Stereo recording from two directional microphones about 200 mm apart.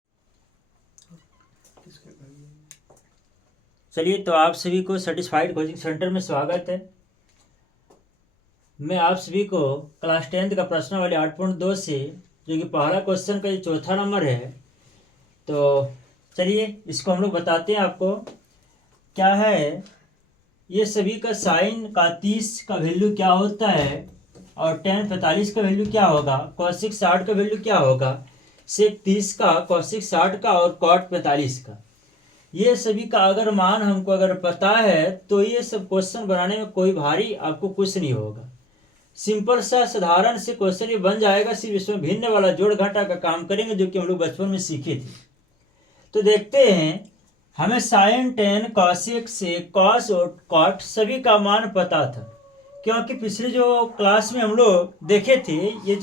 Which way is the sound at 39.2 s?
30° left (ahead or behind).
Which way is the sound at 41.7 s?
30° left (ahead or behind).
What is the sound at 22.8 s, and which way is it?
Speech, 25° left (ahead or behind).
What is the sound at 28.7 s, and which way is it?
Speech, 30° left (ahead or behind).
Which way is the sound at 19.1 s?
20° left (ahead or behind).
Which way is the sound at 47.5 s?
25° left (ahead or behind).